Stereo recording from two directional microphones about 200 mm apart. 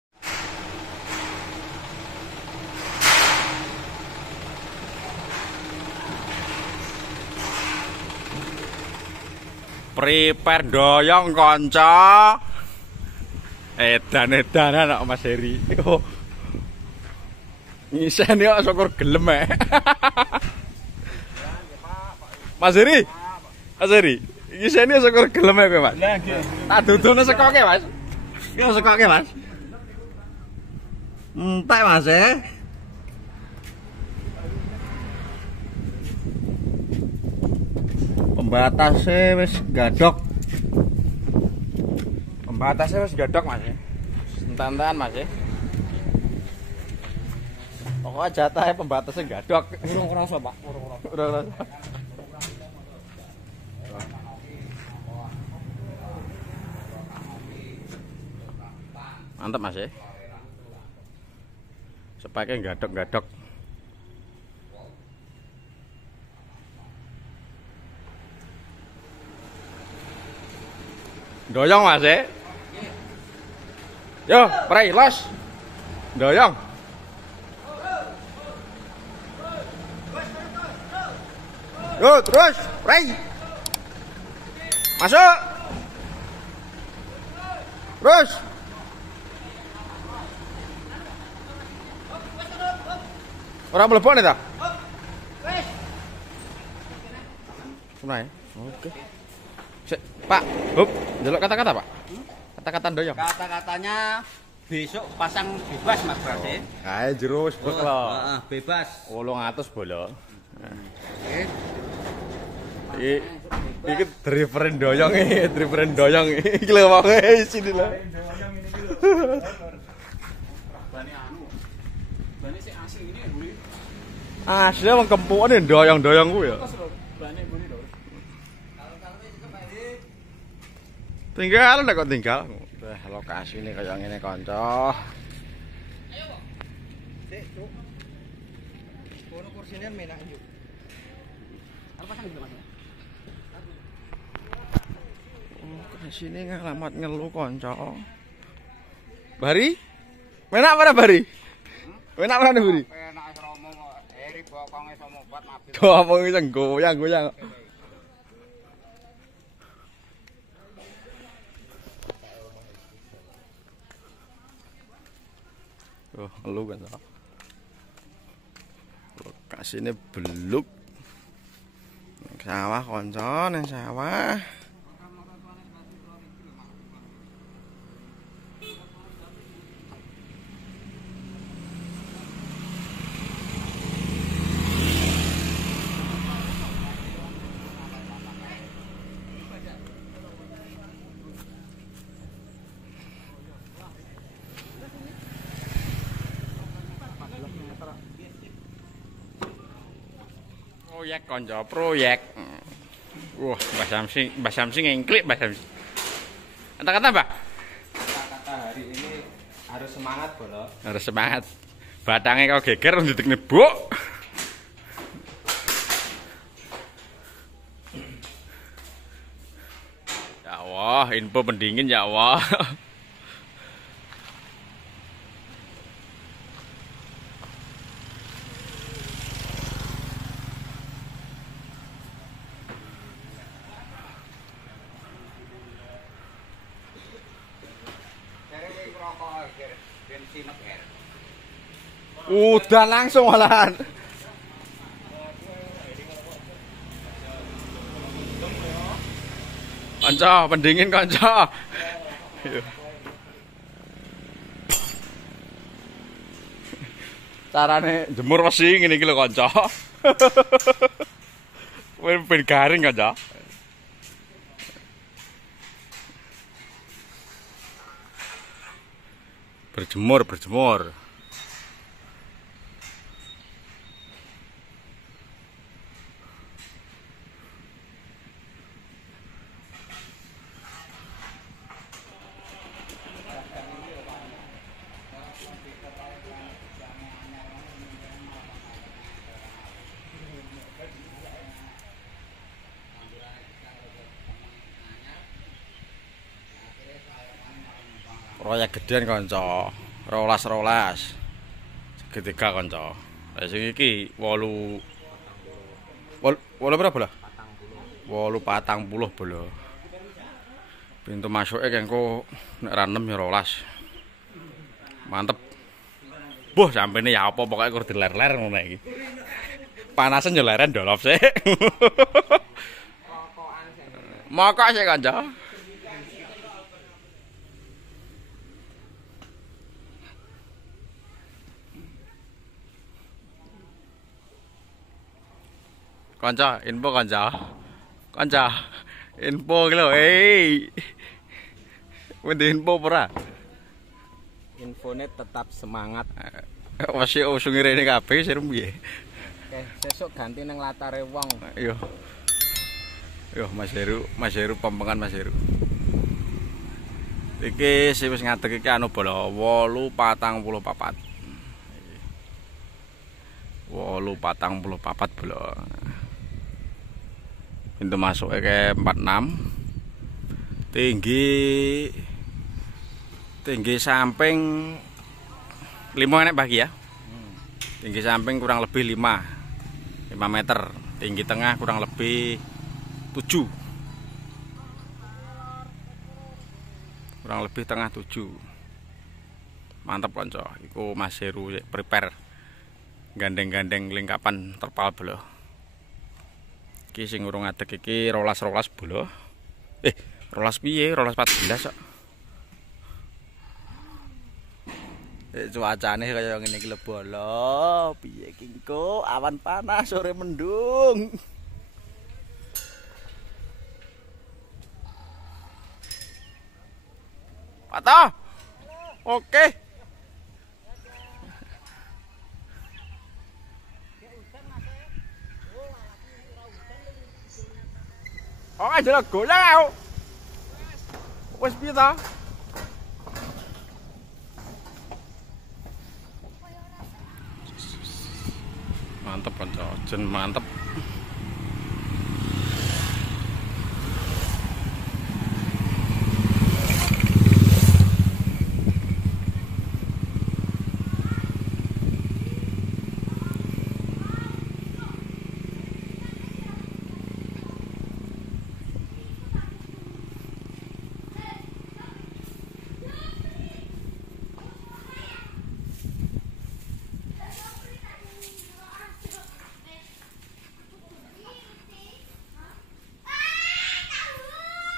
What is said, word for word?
Prepare doyong konco. Edan-edanan kok Mas Heri. Oh. Ngisen yo syukur gelem e. Mas Heri. Mas Heri. Ngisen yo syukur gelem e kowe, Mas. Lah nggih. Tak dudono sekoke, Mas. Yo sekoke, Mas. Entek, Mas e. Pembatasnya wis gadok. Pembatasnya wis gadok, Mas. Entan-entan, Mas. Pokoknya jatahnya pembatasnya gadok. Urung kerasa, Pak. Urung kerasa. Urung kerasa. Mantap, Mas. Speknya gadok-gadok. Doyong, Mas e. Yo, prai los. Doyong. Yo, terus, prai. Masuk. Terus. Ora mlebok nih ta? Wis. Sunai. Oke. Pak, Hup, delok kata-kata, Pak. Kata-kata doyong. Kata-katanya besok pasang bebas, Mas berarti. Kae jero wis bek lho. Heeh, bebas. wolung atus bolo. Oke. Iki iki driveren doyong iki, driveren doyong iki lho wong isine lho. Doyong ini iki lho. Bane anu. Bane sik asing ini kuwi. Asli wong kempukane doyong-doyong kuwi ya. Bane kuwi lho. Tinggal ndak kok tinggal. Wah, lokasi ini kayak ngene kanca. Ayo, Pak. Sik, Cuk. Kono kursine menak yo. Apa pasang iki, Mas? Oh, kasine ngalamat ngelu kanca. Bari? Menak mana Bari? Menak mana Bari? Enak romo kok. Eri bokonge somo buat mabit. Ngomong iso goyang-goyang. Oh, lu kan so. Lokasi ini beluk. Sawah konco, neng sawah. Proyek konco, proyek. Wah, Mbah Samsi, Mbah Samsi ngengklik, Mbah Samsi. Kata-kata, Mbah? Kata-kata hari ini harus semangat, Bolo. Harus semangat. Batangnya kau geger ndidek nebuk. Ya Allah, info pendingin ya Allah. Udah langsung malahan. Kanca, pendingin kanca. Carane jemur wesi ngene iki lho kanca. Ben garing kanca. Berjemur, berjemur. Proyek gedean kanca, rolas rolas, segitiga kanca. Lah sing iki wolu, wolu berapa lah? Wolu patang puluh bola. Pintu masuknya kengko nek ranem ya rolas. Mantep. Boh sampene ya apa pokoknya kur diler-ler ngono iki. Panasan yo leren dolop sik. Mokok sik kanca. Kanca, info kanca. Kanca, info iki lho, hei. Wis info ora? Infone tetap semangat. Wes usungi rene kabeh sir piye? Oke, sesuk ganti nang latare wong. Yo. Yo Mas Heru, Mas Heru pempengan Mas Heru. Iki sing wis ngadeg iki anu bola wolu patang puluh papat. wolu patang puluh papat bola. Pintu masuk ke empat puluh enam, tinggi tinggi samping lima enek bagi ya, tinggi samping kurang lebih lima lima meter, tinggi tengah kurang lebih tujuh, kurang lebih tengah tujuh. Mantap konco, iku Mas Heru prepare gandeng-gandeng lingkapan terpal bola. Iki sing urung ngadeg iki rolas-rolas bola. Eh, rolas piye? Rolas empat belas kok. Eh, cuacane kaya ngene iki lho bola. Piye iki engko? Awan panas, sore mendung. Patah. Oke. Oh, aja golek. Wes piye ta? Mantep kanca, jen mantep.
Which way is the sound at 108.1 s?
55° right (ahead or behind).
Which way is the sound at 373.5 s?
Centre (ahead or behind).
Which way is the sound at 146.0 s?
5° right (ahead or behind).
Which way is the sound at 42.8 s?
Centre (ahead or behind).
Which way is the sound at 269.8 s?
5° right (ahead or behind).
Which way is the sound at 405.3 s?
10° right (ahead or behind).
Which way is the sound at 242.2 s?
15° left (ahead or behind).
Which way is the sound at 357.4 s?
Centre (ahead or behind).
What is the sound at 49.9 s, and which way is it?
Speech, 55° left (ahead or behind).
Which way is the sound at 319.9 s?
Centre (ahead or behind).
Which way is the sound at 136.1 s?
65° left (ahead or behind).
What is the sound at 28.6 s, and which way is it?
Speech, 30° left (ahead or behind).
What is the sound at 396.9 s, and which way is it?
Speech, centre (ahead or behind).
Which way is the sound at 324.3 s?
Centre (ahead or behind).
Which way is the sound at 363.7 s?
5° left (ahead or behind).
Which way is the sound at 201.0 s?
Centre (ahead or behind).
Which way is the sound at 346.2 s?
5° left (ahead or behind).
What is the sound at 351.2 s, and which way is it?
Bicycle bell, centre (ahead or behind).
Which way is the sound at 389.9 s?
Centre (ahead or behind).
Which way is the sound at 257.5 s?
15° left (ahead or behind).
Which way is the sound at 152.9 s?
Centre (ahead or behind).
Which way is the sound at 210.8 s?
5° left (ahead or behind).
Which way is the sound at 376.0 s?
Centre (ahead or behind).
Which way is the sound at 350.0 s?
20° left (ahead or behind).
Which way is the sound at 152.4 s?
20° right (ahead or behind).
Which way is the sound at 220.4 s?
Centre (ahead or behind).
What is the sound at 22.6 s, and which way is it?
A man's voice, centre (ahead or behind).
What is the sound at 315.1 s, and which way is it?
A man's voice, centre (ahead or behind).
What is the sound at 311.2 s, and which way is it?
A man's voice, centre (ahead or behind).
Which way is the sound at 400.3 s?
15° right (ahead or behind).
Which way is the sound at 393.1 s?
Centre (ahead or behind).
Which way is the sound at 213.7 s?
Centre (ahead or behind).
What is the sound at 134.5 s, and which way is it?
Speech, 10° left (ahead or behind).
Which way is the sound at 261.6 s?
Centre (ahead or behind).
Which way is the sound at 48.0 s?
Centre (ahead or behind).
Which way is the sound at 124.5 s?
10° left (ahead or behind).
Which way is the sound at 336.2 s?
5° left (ahead or behind).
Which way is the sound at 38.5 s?
15° left (ahead or behind).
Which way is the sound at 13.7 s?
Centre (ahead or behind).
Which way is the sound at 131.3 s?
Centre (ahead or behind).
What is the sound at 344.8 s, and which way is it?
Speech, 25° left (ahead or behind).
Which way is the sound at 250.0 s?
Centre (ahead or behind).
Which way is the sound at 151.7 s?
5° right (ahead or behind).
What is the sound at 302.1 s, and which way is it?
Speech, centre (ahead or behind).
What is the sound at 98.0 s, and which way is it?
Speech, 15° right (ahead or behind).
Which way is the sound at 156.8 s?
25° right (ahead or behind).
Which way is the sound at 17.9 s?
5° right (ahead or behind).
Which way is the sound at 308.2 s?
5° left (ahead or behind).